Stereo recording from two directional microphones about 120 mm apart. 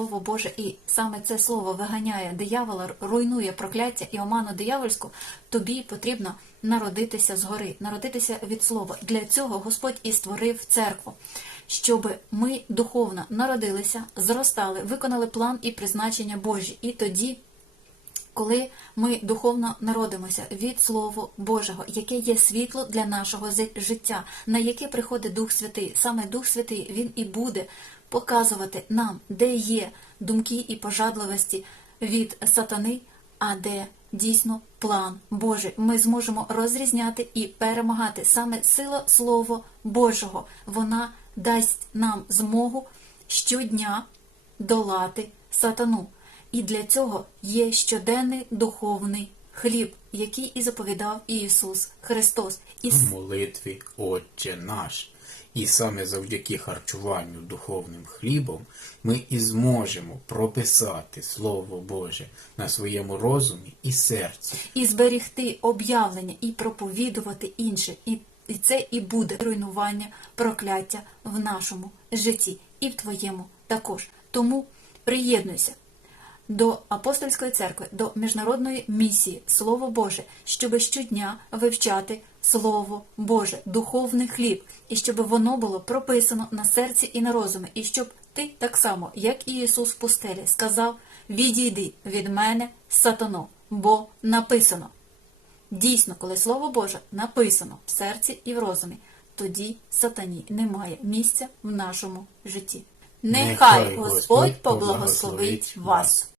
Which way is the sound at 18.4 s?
15° right (ahead or behind).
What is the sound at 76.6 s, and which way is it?
Speech, 20° right (ahead or behind).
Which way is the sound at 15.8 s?
15° right (ahead or behind).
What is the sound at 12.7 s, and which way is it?
A woman's voice, 15° right (ahead or behind).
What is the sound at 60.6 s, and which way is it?
Speech, 25° left (ahead or behind).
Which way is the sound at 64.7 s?
20° right (ahead or behind).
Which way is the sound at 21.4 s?
15° right (ahead or behind).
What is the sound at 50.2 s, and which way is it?
Speech, 15° right (ahead or behind).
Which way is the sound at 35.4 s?
15° right (ahead or behind).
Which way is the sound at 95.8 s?
20° right (ahead or behind).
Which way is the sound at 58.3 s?
30° left (ahead or behind).